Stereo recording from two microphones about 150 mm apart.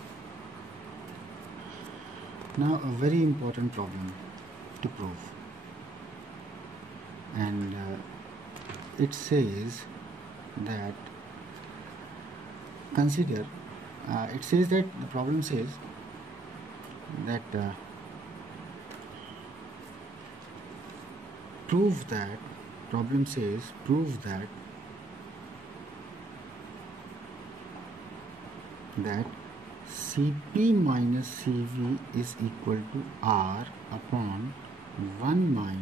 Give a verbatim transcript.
Now a very important problem to prove, and uh, it says that consider uh, it says that the problem says that uh, prove that problem says prove that that C P minus C V is equal to R upon one minus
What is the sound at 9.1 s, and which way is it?
Speech, 65° right (ahead or behind).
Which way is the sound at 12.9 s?
60° right (ahead or behind).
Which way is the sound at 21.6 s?
55° right (ahead or behind).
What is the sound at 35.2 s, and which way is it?
Speech, 60° right (ahead or behind).